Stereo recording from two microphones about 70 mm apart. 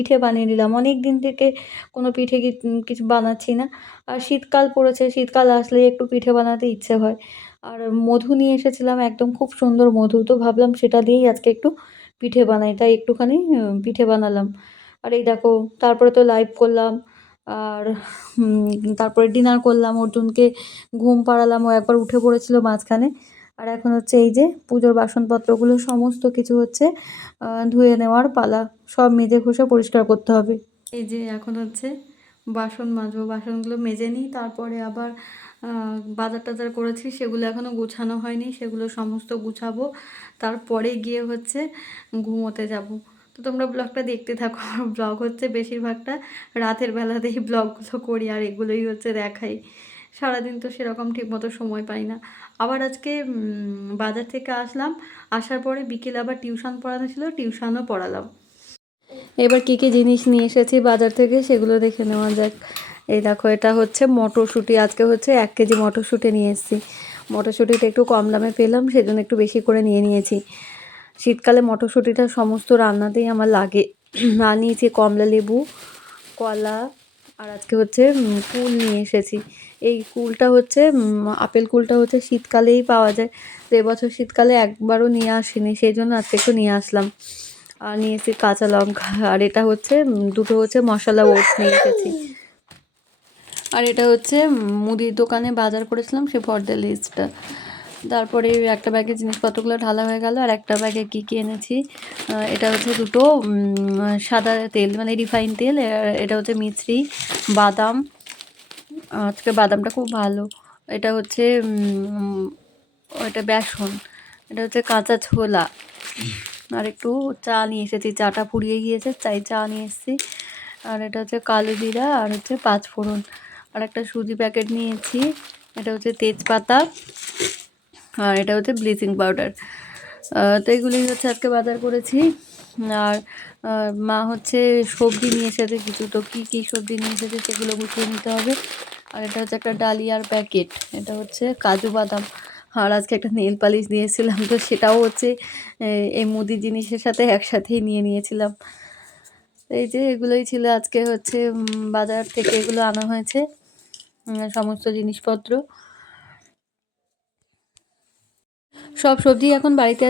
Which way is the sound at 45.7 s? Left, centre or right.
Left.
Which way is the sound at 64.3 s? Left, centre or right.
Centre.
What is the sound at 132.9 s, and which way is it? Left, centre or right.
Speech, left.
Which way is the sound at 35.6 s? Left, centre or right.
Left.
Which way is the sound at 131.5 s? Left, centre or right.
Left.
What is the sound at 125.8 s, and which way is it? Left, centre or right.
Speech, centre.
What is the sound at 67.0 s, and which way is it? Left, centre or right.
Speech, left.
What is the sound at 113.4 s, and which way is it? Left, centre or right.
Speech, left.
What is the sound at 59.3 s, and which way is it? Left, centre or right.
Speech, left.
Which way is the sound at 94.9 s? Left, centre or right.
Left.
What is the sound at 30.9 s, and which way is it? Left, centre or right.
Speech, left.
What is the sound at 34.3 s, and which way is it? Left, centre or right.
Speech, left.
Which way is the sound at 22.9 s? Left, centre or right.
Left.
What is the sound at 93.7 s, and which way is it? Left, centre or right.
Speech, left.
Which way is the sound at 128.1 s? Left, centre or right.
Left.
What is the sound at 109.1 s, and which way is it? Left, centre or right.
Speech, left.